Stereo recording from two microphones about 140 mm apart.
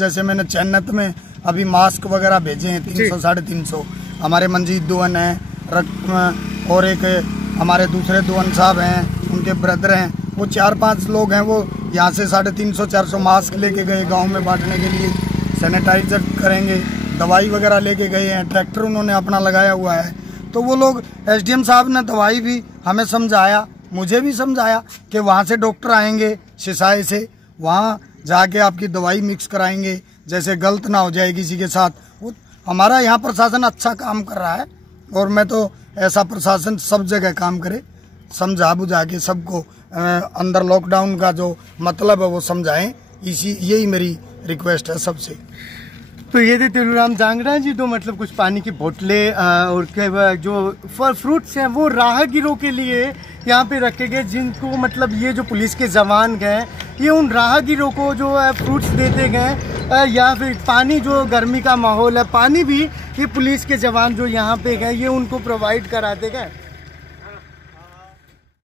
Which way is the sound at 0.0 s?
5° right (ahead or behind).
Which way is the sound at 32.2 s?
25° right (ahead or behind).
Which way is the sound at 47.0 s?
15° right (ahead or behind).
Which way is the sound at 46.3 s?
55° right (ahead or behind).